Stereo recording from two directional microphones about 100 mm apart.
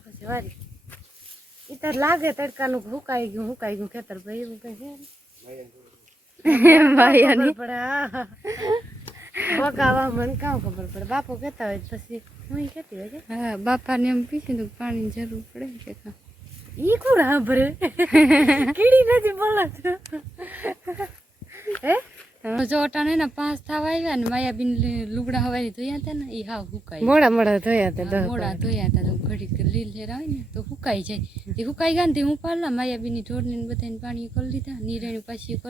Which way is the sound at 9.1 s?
20° right (ahead or behind).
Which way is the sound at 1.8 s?
25° right (ahead or behind).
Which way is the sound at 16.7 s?
20° right (ahead or behind).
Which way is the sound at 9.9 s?
20° right (ahead or behind).